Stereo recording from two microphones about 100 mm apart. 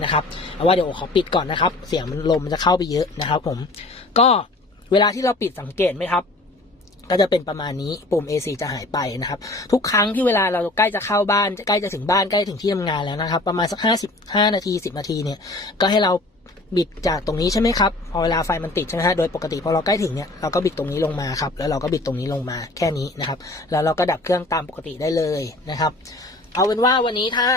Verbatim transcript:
นะครับเอาว่าเดี๋ยวขอปิดก่อนนะครับเสียงมันลมมันจะเข้าไปเยอะนะครับผมก็เวลาที่เราปิดสังเกตไหมครับก็จะเป็นประมาณนี้ปุ่ม เอ ซี จะหายไปนะครับทุกครั้งที่เวลาเราใกล้จะเข้าบ้านใกล้จะถึงบ้านใกล้ถึงที่ทำงานแล้วนะครับประมาณสักห้าสิบห้านาทีสิบนาทีเนี่ยก็ให้เราบิดจากตรงนี้ใช่ไหมครับพอเวลาไฟมันติดใช่ไหมฮะโดยปกติพอเราใกล้ถึงเนี่ยเราก็บิดตรงนี้ลงมาครับแล้วเราก็บิดตรงนี้ลงมาแค่นี้นะครับแล้วเราก็ดับเครื่องตามปกติได้เลยนะครับเอาเป็นว่าวันนี้ถ้า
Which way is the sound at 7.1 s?
45° left (ahead or behind).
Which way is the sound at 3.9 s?
85° left.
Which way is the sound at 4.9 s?
50° left (ahead or behind).